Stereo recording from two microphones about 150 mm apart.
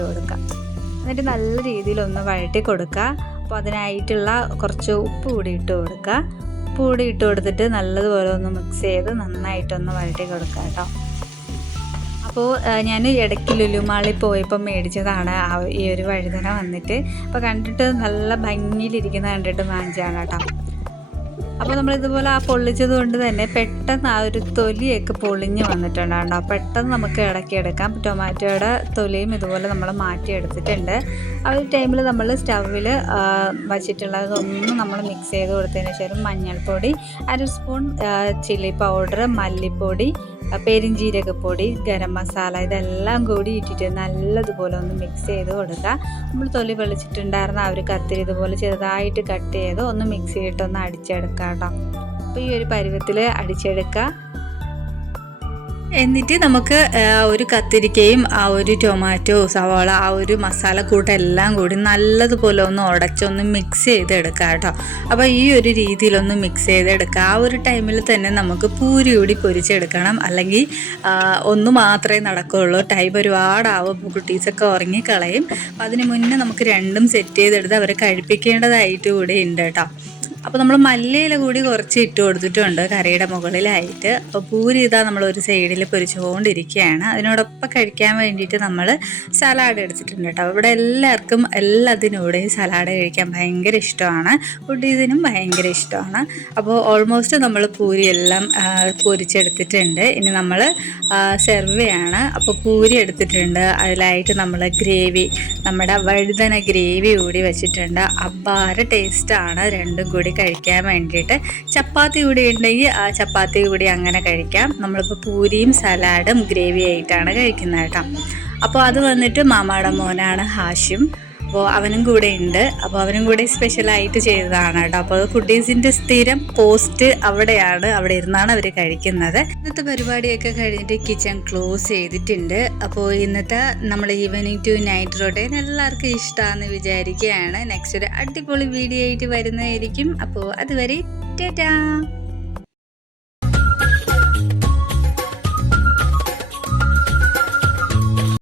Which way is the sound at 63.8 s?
15° right (ahead or behind).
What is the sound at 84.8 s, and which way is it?
Speech, 15° right (ahead or behind).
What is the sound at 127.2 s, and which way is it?
Speech, 15° right (ahead or behind).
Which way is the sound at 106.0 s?
15° right (ahead or behind).